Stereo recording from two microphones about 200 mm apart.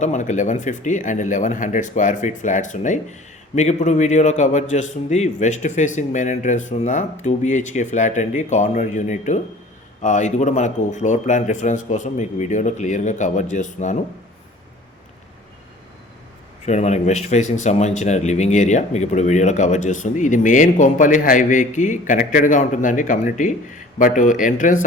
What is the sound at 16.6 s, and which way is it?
Speech, 35° left (ahead or behind).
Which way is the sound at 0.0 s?
35° left (ahead or behind).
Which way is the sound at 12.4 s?
35° left (ahead or behind).